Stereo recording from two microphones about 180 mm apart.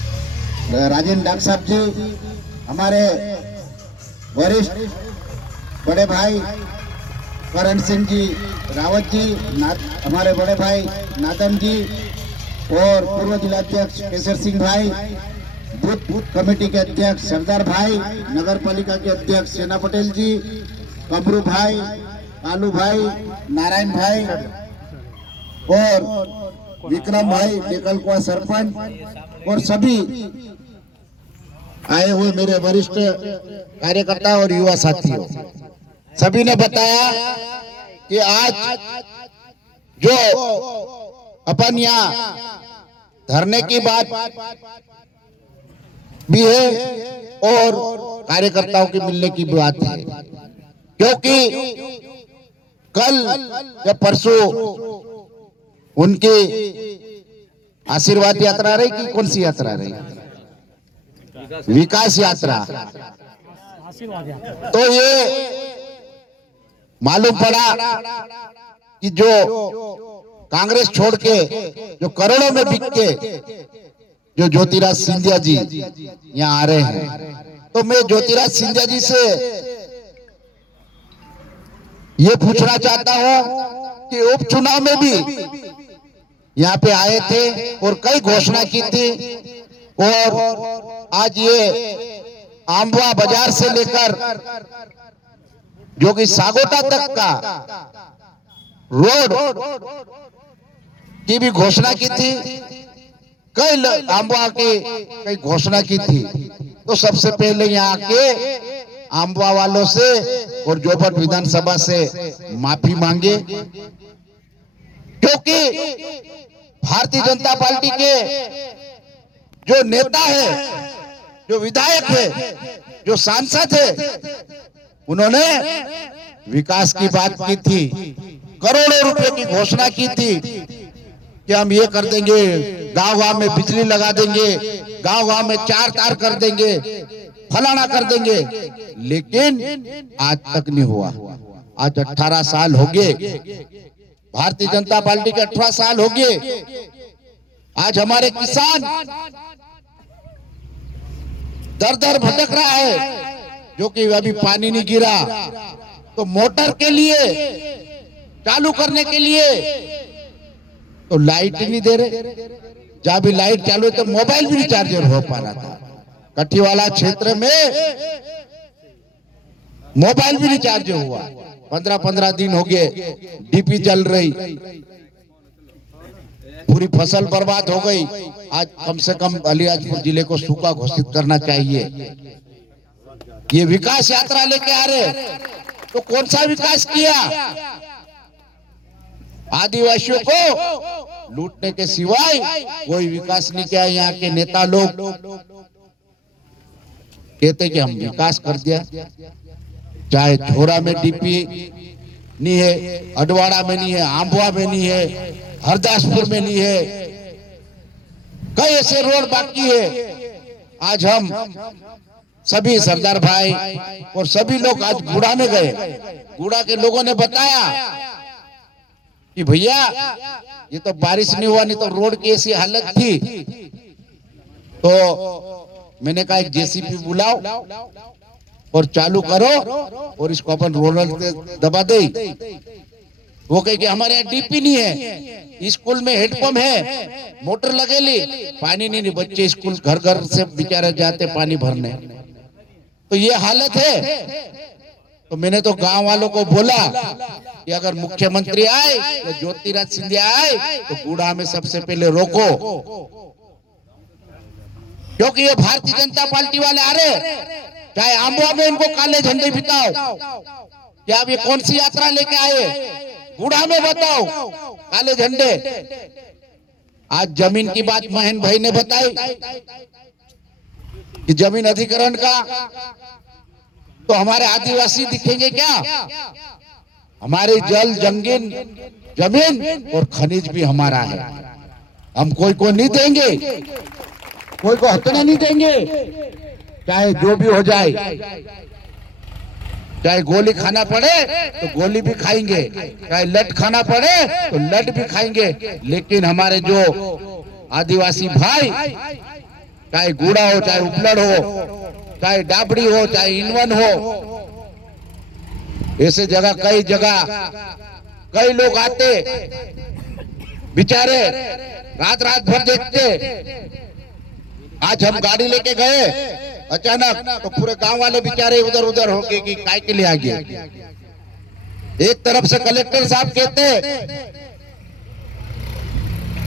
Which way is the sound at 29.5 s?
65° right (ahead or behind).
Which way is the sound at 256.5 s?
55° right (ahead or behind).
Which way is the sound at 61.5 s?
50° right (ahead or behind).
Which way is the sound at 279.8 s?
55° right (ahead or behind).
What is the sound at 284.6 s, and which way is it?
Speech, 15° left (ahead or behind).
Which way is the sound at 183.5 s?
55° right (ahead or behind).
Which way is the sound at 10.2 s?
90° right.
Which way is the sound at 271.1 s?
55° right (ahead or behind).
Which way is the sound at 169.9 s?
55° right (ahead or behind).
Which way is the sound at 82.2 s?
50° right (ahead or behind).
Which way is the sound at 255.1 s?
55° right (ahead or behind).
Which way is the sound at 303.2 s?
65° right (ahead or behind).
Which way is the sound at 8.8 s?
90° right.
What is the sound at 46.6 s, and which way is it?
A man's voice, 50° right (ahead or behind).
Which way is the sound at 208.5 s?
55° right (ahead or behind).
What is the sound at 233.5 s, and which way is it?
A man's voice, 55° right (ahead or behind).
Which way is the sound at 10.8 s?
35° right (ahead or behind).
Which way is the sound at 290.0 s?
60° right (ahead or behind).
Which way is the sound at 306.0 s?
65° right (ahead or behind).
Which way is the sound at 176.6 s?
55° right (ahead or behind).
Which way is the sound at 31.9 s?
65° right (ahead or behind).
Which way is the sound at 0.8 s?
90° right.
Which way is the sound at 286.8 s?
25° left (ahead or behind).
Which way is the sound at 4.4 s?
90° right.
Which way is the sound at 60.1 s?
55° right (ahead or behind).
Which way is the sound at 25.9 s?
55° right (ahead or behind).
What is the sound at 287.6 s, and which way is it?
A man's voice, 30° right (ahead or behind).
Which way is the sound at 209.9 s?
55° right (ahead or behind).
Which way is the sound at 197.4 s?
55° right (ahead or behind).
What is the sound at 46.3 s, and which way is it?
A man's voice, 50° right (ahead or behind).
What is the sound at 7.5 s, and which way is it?
Speech, 90° right.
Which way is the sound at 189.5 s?
55° right (ahead or behind).